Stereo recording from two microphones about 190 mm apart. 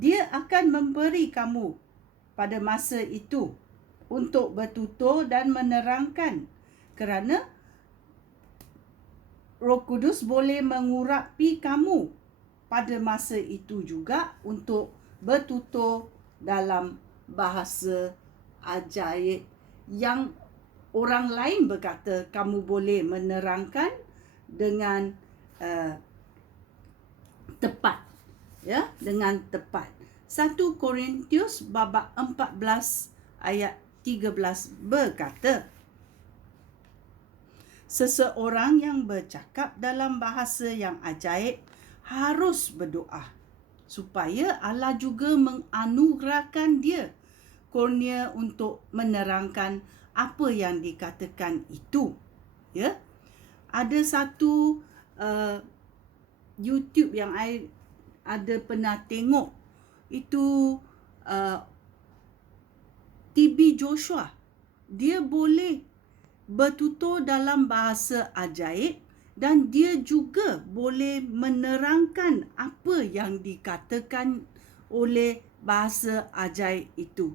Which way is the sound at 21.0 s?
50° right (ahead or behind).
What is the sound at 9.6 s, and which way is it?
Speech, 45° right (ahead or behind).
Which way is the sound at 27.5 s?
55° right (ahead or behind).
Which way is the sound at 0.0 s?
45° right (ahead or behind).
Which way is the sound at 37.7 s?
45° right (ahead or behind).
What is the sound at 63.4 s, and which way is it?
Speech, 50° right (ahead or behind).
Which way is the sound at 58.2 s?
55° right (ahead or behind).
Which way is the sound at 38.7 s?
45° right (ahead or behind).